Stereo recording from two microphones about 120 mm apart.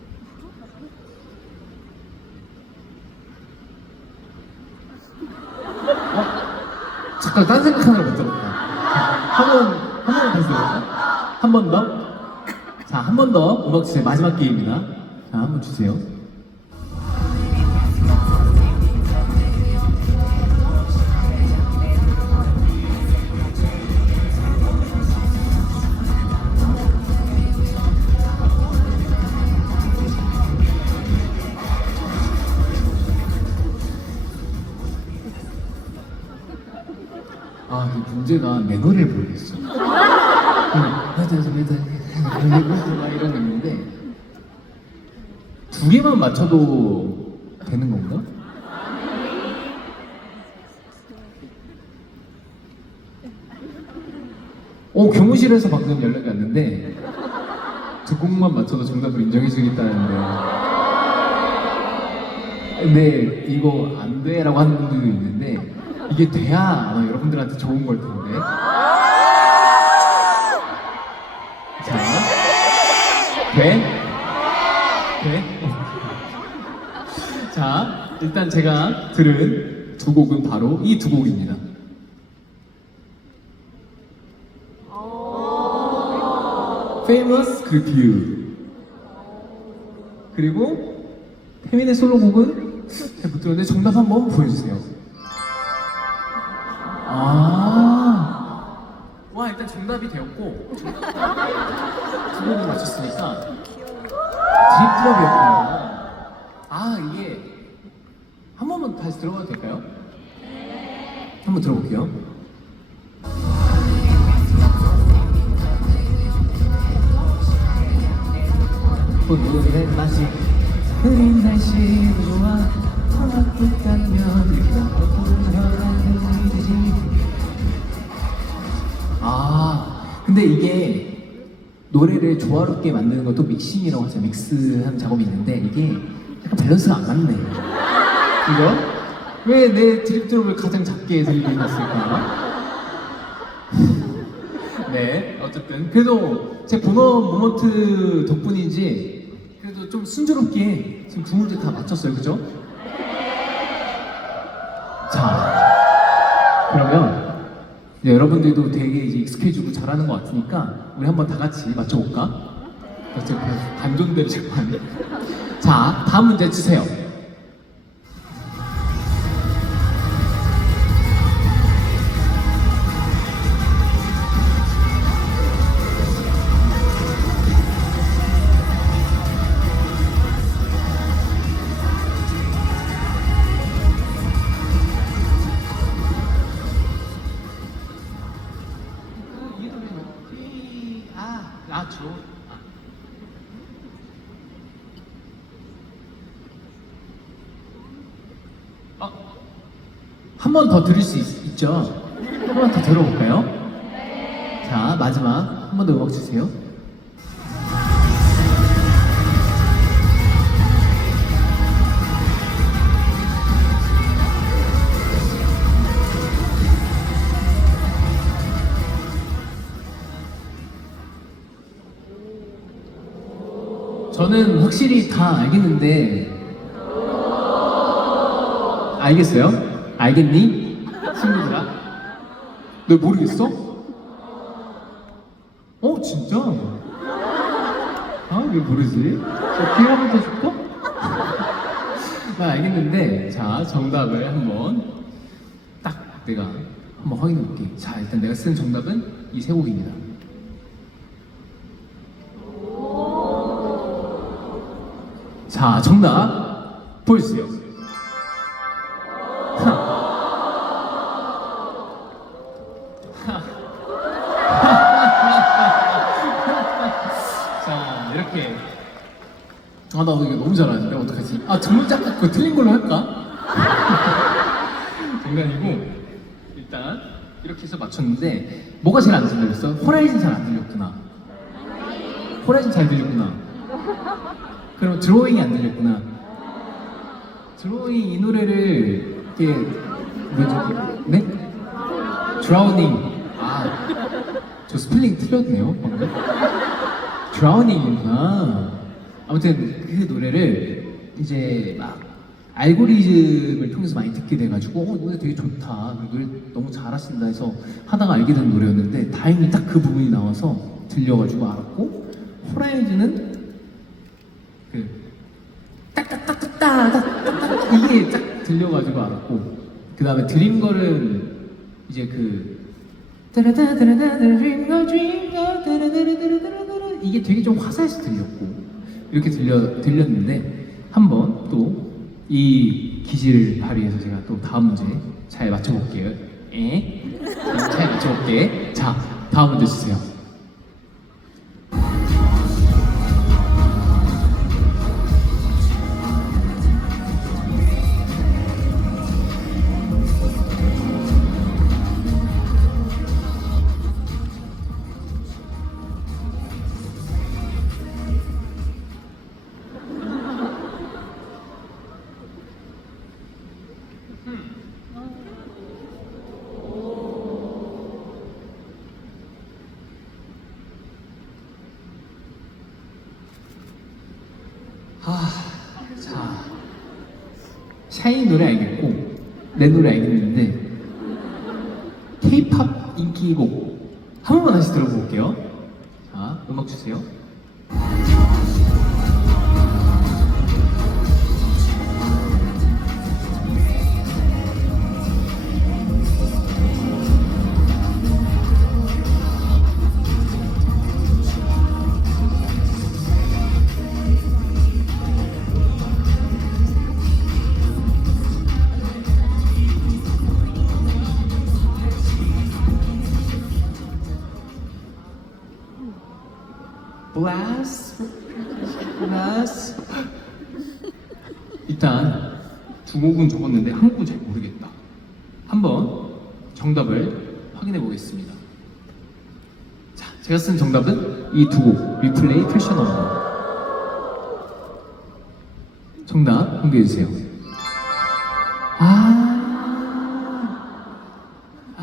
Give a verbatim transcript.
잠깐 딴 생각하는 거 못 들었다. 한번 한 번 다시 들어볼까? 한 번 더? 자, 한 번 더 음악 주세요. 마지막 기회입니다. 자, 한 번 주세요. 아, 이 문제가 내 노래를 모르겠어. 이런 거 있는데 두 개만 맞춰도 되는 건가? 어, 교무실에서 방금 연락이 왔는데 두 곡만 맞춰도 정답을 인정해주겠다는데 근데 이거 안 돼라고 하는 분들도 있는데 이게 돼야 아마 여러분들한테 좋은 걸 텐데. 자, 돼? 돼? 자, 일단 제가 들은 두 곡은 바로 이 두 곡입니다. Famous 그리고 View. 그리고 태민의 솔로곡은 잘 못 들었는데 정답 한번 보여주세요. 아, 와, 일단 정답이 되었고 두 곡을 맞췄으니까 딥클럽이었구나. 아, 이게 한 번만 다시 들어가도 될까요? 한번 들어볼게요. 오늘의 맛이 흐린 날씨도 좋아 허락했다면 아, 근데 이게 노래를 조화롭게 만드는 것도 믹싱이라고 하죠. 믹스하는 작업이 있는데 이게 약간 밸런스가 안 맞네. 이거? 왜 내 드립드롭을 가장 작게 들리게 해놨을까? 네, 어쨌든 그래도 제 본업 모먼트 덕분인지 그래도 좀 순조롭게 지금 두 문제 다 맞췄어요, 그죠? 자, 그러면 이제 여러분들도 되게 이제 익숙해지고 잘하는 것 같으니까 우리 한번 다 같이 맞춰볼까? 제가 반존대를 자꾸 하네. 자, 다음 문제 주세요. 아, 주. 아. 어, 한 번 더 들을 수 있, 있죠? 한 번 더 들어볼까요? 자, 마지막 한 번 더 음악 주세요. 저는 확실히 다 알겠는데. 알겠어요? 알겠니? 친구들아? 너 모르겠어? 어? 진짜? 아, 왜 모르지? 저 기회 한번 더 줄까? 나 알겠는데, 자, 정답을 한번 딱 내가 한번 확인해 볼게. 자, 일단 내가 쓴 정답은 이 세 곡입니다. 자, 정답 보여주세요. 자, 이렇게. 아, 나 이거 너무 잘하는데 어떡하지? 아, 정말 그 틀린 걸로 할까? 장난이고, 일단 이렇게 해서 맞췄는데 뭐가 제일 안 들렸어? 호라이즌 잘 안 들렸구나. 호라이즌 잘 들렸구나. 그럼 드로잉이 안 들렸구나. 드로잉 이 노래를 이렇게 뭐죠? 네? 드라우닝. 아, 저 스펠링 틀렸네요 방금. 드라우닝이구나. 아무튼 그 노래를 이제 막 알고리즘을 통해서 많이 듣게 돼가지고 어, 노래 되게 좋다, 노래 너무 잘하신다 해서 하다가 알게 된 노래였는데 다행히 딱 그 부분이 나와서 들려가지고 알았고, 호라이즌은 그 딱딱딱딱딱딱 이게 딱 들려가지고 알았고, 그 다음에 드림걸은 이제 그 따라다다라다 드림걸 드림걸 따라다라다라다라 이게 되게 좀 화사해서 들렸고, 이렇게 들려 들렸는데 한번 또 이 기질을 발휘해서 제가 또 다음 문제 잘 맞춰볼게요. 에? 잘 맞춰볼게. 자, 다음 문제 주세요. 아, 자, 샤이니 노래 알겠고 내 노래 알겠는데 K-팝 인기곡 한 번만 다시 들어볼게요. 자, 음악 주세요. 블라스 블라스 일단 두 곡은 적었는데 한 곡은 잘 모르겠다. 한번 정답을 확인해 보겠습니다. 자, 제가 쓴 정답은 이 두 곡, 리플레이, 패셔너블. 정답 공개해 주세요. 아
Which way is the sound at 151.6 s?
25° left (ahead or behind).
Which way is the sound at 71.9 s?
25° left (ahead or behind).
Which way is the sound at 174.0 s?
30° left (ahead or behind).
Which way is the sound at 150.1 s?
30° left (ahead or behind).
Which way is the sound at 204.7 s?
30° left (ahead or behind).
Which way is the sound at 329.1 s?
35° left (ahead or behind).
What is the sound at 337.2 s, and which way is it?
Speech, 20° left (ahead or behind).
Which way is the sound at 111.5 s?
30° left (ahead or behind).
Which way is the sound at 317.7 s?
30° left (ahead or behind).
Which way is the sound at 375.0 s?
35° left (ahead or behind).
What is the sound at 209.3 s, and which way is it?
Music, 30° left (ahead or behind).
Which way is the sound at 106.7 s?
30° left (ahead or behind).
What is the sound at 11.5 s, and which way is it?
A man's voice, 25° left (ahead or behind).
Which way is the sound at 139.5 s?
30° left (ahead or behind).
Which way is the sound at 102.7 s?
25° left (ahead or behind).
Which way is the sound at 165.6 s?
30° left (ahead or behind).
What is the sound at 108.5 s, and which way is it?
A man's voice, 30° left (ahead or behind).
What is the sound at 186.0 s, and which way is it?
Music, 30° left (ahead or behind).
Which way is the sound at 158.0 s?
30° left (ahead or behind).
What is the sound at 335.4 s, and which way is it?
A man's voice, 35° left (ahead or behind).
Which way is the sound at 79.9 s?
30° left (ahead or behind).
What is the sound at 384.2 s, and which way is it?
A woman's voice, 35° left (ahead or behind).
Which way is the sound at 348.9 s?
35° left (ahead or behind).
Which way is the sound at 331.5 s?
40° left (ahead or behind).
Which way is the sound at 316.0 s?
30° left (ahead or behind).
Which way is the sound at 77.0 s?
30° left (ahead or behind).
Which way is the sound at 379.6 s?
35° left (ahead or behind).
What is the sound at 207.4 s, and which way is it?
Music, 30° left (ahead or behind).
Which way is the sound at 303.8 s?
30° left (ahead or behind).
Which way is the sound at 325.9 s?
30° left (ahead or behind).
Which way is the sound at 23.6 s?
25° left (ahead or behind).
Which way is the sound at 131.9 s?
25° left (ahead or behind).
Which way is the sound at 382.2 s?
30° left (ahead or behind).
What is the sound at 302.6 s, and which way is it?
Humming, 30° left (ahead or behind).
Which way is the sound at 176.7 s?
30° left (ahead or behind).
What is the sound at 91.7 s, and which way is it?
A man's voice, 25° left (ahead or behind).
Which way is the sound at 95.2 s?
30° left (ahead or behind).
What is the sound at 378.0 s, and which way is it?
A man's voice, 35° left (ahead or behind).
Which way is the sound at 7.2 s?
25° left (ahead or behind).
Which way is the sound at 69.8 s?
20° left (ahead or behind).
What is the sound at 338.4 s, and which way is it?
A man's voice, 35° left (ahead or behind).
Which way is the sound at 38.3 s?
25° left (ahead or behind).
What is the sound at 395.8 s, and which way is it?
Music, 30° left (ahead or behind).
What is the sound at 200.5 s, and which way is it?
A man's voice, 30° left (ahead or behind).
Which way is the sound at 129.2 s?
30° left (ahead or behind).